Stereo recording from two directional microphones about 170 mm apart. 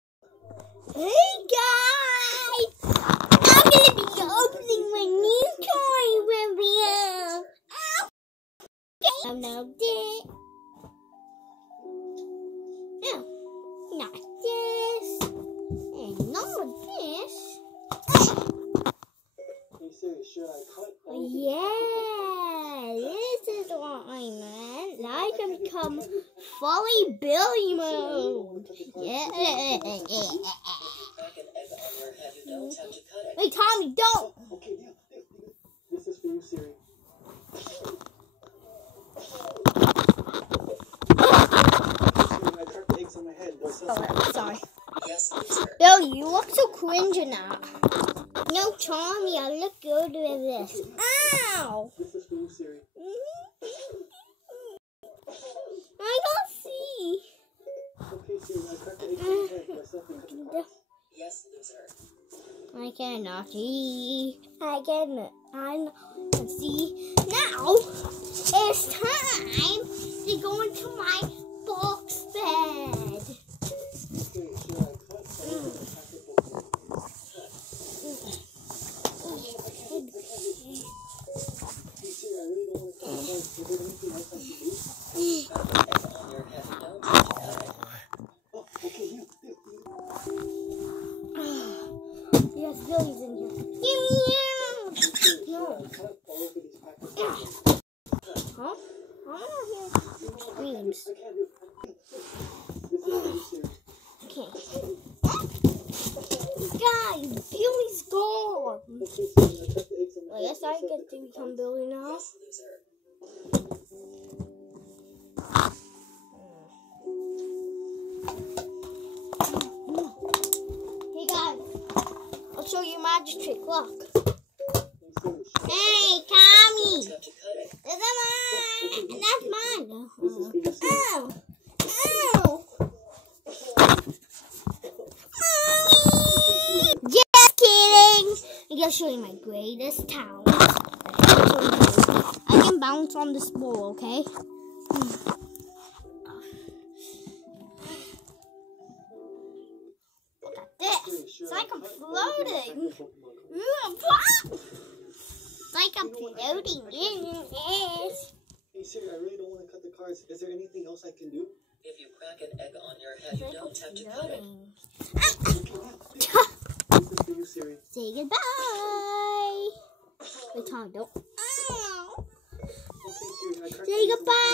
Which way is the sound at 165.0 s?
Centre (ahead or behind).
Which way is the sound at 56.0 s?
5° right (ahead or behind).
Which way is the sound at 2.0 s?
5° left (ahead or behind).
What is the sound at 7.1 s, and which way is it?
Baby cry, centre (ahead or behind).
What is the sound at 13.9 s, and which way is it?
Music, 10° left (ahead or behind).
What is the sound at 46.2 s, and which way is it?
Speech, 20° right (ahead or behind).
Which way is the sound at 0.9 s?
Centre (ahead or behind).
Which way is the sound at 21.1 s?
5° left (ahead or behind).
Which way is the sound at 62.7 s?
5° right (ahead or behind).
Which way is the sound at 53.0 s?
5° right (ahead or behind).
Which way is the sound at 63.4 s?
35° right (ahead or behind).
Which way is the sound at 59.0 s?
5° right (ahead or behind).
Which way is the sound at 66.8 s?
10° right (ahead or behind).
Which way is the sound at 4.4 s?
20° left (ahead or behind).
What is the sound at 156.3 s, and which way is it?
A child's voice, centre (ahead or behind).